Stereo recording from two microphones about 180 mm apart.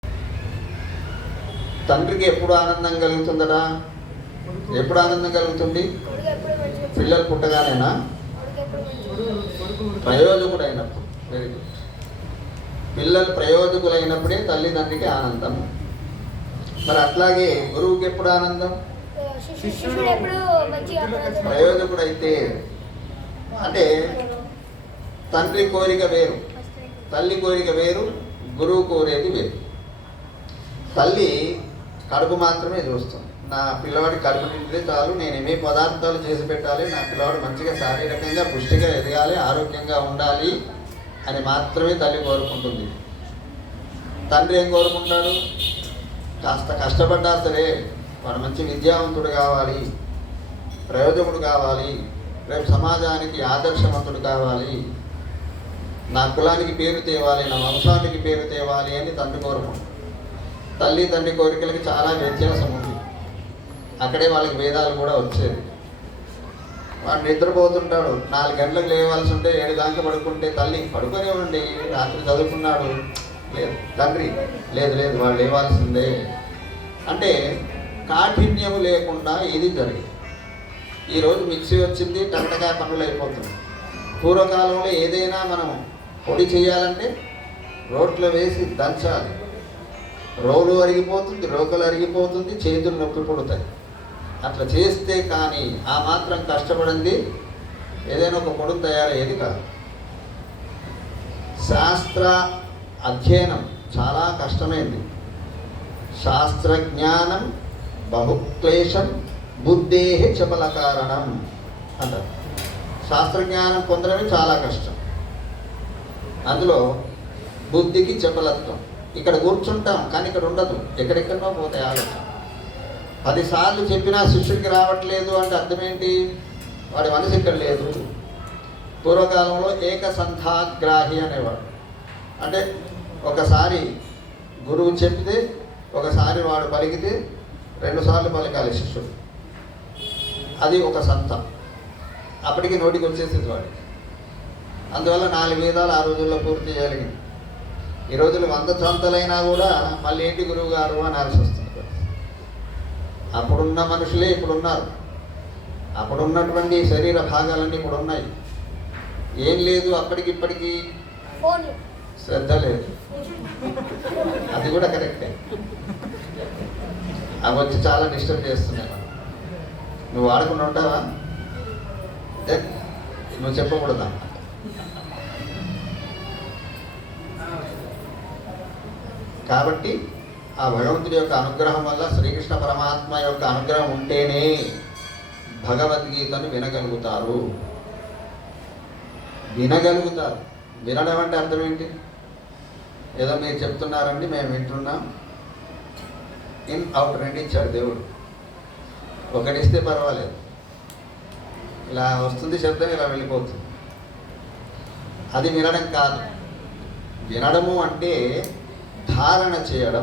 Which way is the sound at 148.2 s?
25° left (ahead or behind).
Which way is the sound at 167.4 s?
25° left (ahead or behind).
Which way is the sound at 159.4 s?
25° left (ahead or behind).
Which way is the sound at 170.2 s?
25° left (ahead or behind).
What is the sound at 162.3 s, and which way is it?
A man's voice, 30° left (ahead or behind).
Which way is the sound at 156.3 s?
25° left (ahead or behind).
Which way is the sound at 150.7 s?
25° left (ahead or behind).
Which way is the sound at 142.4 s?
25° left (ahead or behind).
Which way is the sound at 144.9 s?
25° left (ahead or behind).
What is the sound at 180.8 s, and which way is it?
Mantra, 25° left (ahead or behind).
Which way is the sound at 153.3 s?
25° left (ahead or behind).